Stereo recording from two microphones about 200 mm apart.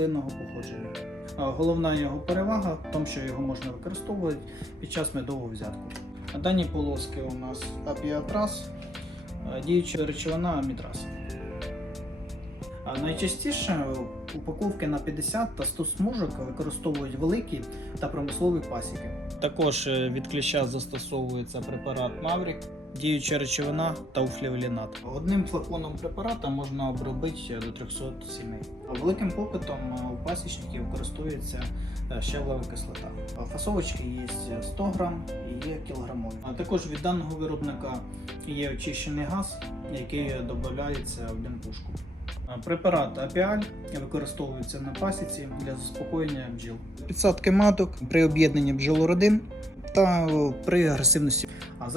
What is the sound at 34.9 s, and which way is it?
Speech, centre (ahead or behind).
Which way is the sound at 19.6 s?
30° right (ahead or behind).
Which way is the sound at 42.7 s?
15° right (ahead or behind).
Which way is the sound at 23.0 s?
30° right (ahead or behind).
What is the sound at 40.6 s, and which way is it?
Speech, centre (ahead or behind).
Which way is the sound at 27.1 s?
25° right (ahead or behind).